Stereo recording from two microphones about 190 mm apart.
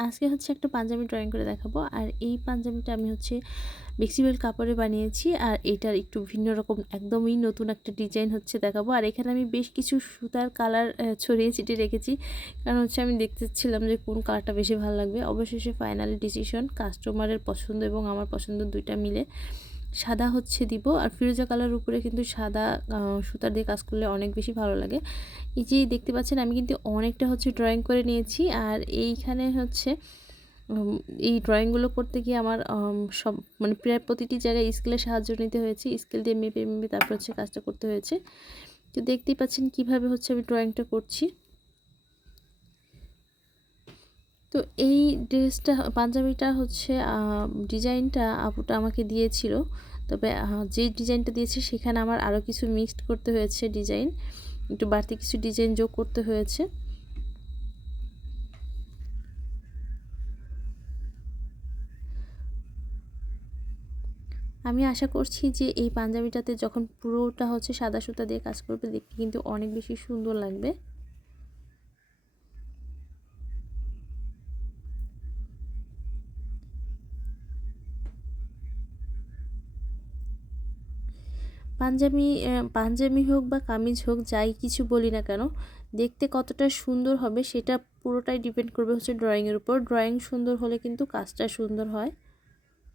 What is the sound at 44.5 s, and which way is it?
Speech, 10° right (ahead or behind).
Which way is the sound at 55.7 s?
25° right (ahead or behind).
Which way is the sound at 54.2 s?
10° right (ahead or behind).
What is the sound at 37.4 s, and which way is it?
Speech, 25° right (ahead or behind).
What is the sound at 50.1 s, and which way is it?
Speech, centre (ahead or behind).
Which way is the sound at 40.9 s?
25° right (ahead or behind).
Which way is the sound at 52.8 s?
25° right (ahead or behind).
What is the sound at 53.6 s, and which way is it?
Speech, centre (ahead or behind).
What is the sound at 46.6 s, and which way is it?
Speech, 25° right (ahead or behind).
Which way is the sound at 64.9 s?
25° right (ahead or behind).